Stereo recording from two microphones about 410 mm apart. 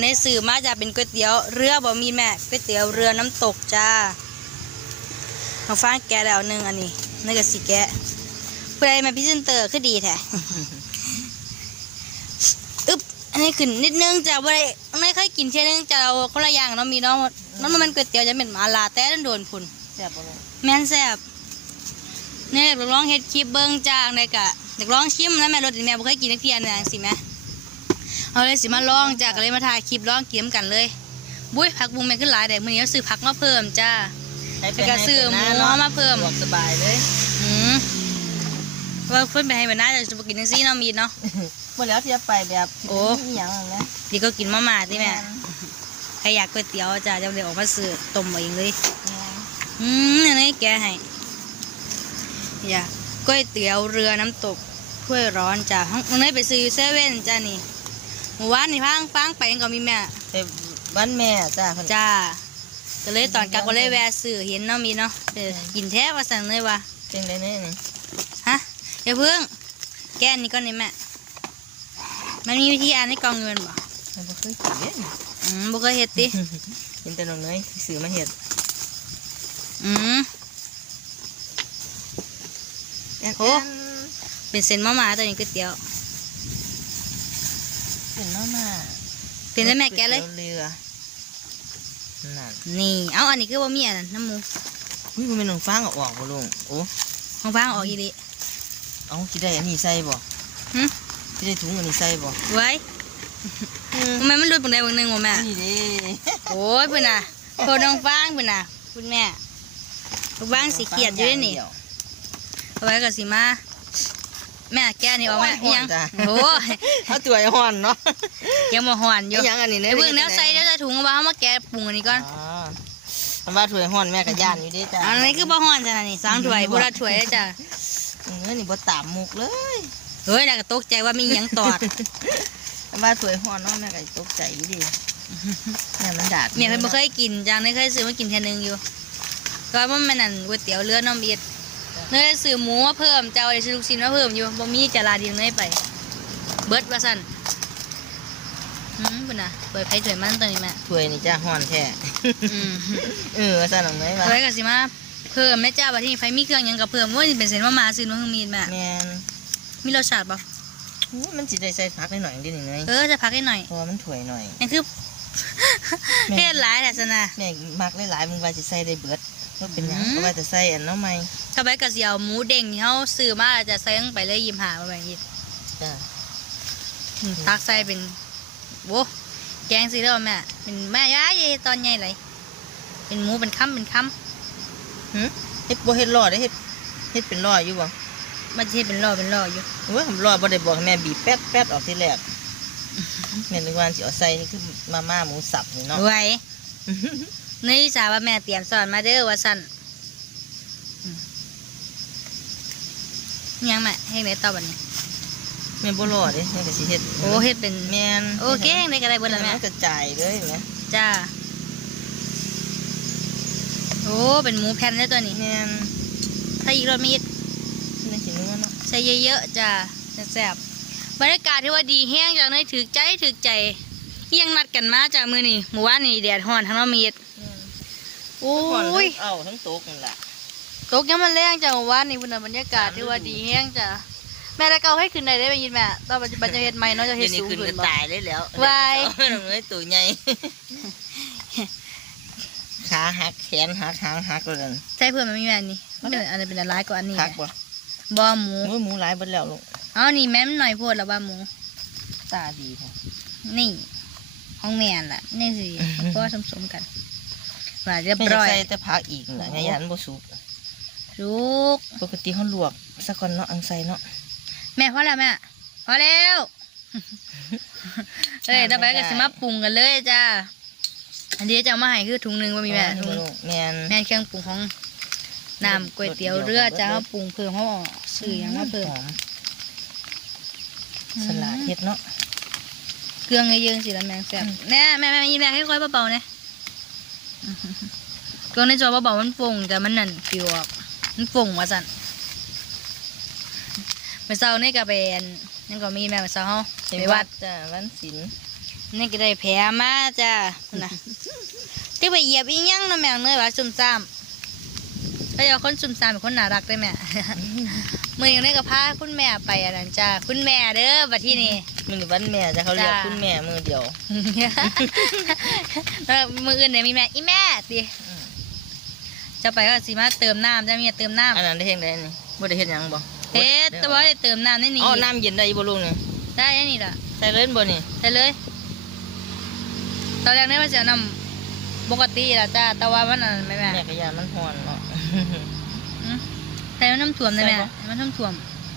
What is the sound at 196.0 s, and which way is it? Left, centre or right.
Speech, left.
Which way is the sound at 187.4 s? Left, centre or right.
Left.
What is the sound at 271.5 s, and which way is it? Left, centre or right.
Speech, left.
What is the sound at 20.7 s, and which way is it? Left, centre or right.
Speech, left.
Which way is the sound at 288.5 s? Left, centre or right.
Left.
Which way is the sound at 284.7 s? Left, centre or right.
Left.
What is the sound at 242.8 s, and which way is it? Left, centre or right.
Speech, left.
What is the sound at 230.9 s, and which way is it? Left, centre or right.
Speech, left.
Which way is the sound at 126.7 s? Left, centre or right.
Left.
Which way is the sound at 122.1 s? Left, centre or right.
Left.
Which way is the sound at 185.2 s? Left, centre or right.
Left.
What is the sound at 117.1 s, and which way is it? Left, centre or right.
Speech, left.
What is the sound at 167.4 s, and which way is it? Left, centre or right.
Speech, left.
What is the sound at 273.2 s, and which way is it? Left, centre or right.
Speech, left.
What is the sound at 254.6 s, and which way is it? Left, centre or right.
Speech, left.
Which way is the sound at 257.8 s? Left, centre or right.
Left.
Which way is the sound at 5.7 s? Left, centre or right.
Left.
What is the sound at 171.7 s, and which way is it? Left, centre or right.
Speech, left.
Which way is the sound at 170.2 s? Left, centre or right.
Left.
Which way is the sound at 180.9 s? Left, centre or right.
Left.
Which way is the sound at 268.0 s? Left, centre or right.
Left.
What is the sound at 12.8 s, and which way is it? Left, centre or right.
Speech, left.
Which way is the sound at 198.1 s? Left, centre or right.
Left.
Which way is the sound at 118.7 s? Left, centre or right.
Left.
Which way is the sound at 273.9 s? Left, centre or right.
Left.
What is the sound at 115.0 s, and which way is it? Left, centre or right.
Speech, left.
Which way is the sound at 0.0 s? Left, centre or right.
Left.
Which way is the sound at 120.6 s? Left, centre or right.
Left.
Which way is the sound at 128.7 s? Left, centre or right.
Left.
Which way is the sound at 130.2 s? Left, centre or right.
Left.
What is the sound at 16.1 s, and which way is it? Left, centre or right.
Speech, left.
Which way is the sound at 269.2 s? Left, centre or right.
Left.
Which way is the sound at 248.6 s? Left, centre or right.
Left.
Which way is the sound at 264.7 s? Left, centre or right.
Left.